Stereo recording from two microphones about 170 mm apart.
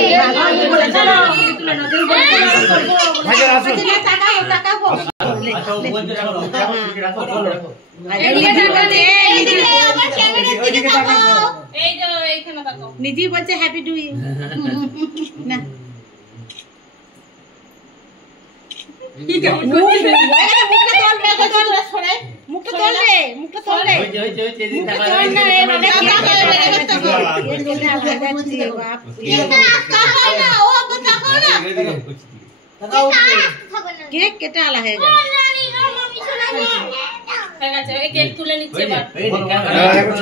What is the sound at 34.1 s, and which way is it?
A woman's voice, 55° right (ahead or behind).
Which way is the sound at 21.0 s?
50° right (ahead or behind).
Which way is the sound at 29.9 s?
60° right (ahead or behind).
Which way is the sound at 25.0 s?
50° right (ahead or behind).